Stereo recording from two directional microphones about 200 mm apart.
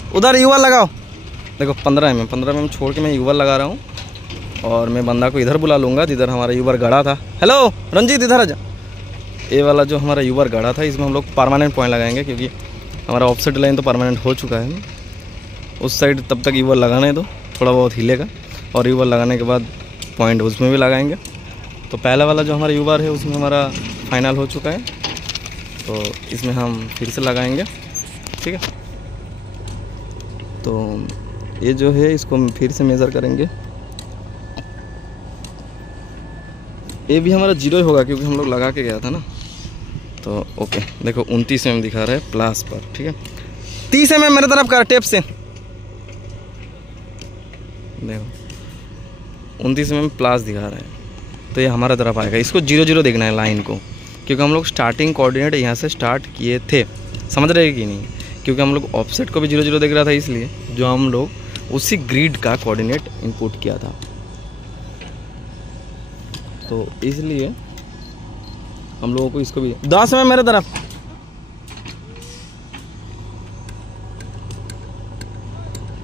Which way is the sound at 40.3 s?
Centre (ahead or behind).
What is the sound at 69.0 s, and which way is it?
Speech, 30° left (ahead or behind).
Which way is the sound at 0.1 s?
10° right (ahead or behind).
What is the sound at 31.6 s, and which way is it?
Speech, 45° left (ahead or behind).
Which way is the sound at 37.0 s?
45° left (ahead or behind).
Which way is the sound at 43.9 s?
15° right (ahead or behind).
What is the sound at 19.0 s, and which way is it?
Speech, 5° right (ahead or behind).